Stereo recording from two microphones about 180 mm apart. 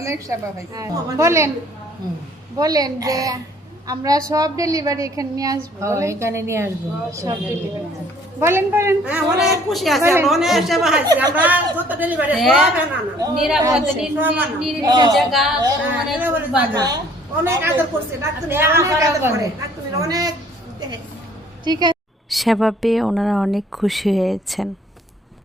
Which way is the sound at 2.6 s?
20° right (ahead or behind).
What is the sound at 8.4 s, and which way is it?
A woman's voice, 15° right (ahead or behind).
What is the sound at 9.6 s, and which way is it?
Speech, centre (ahead or behind).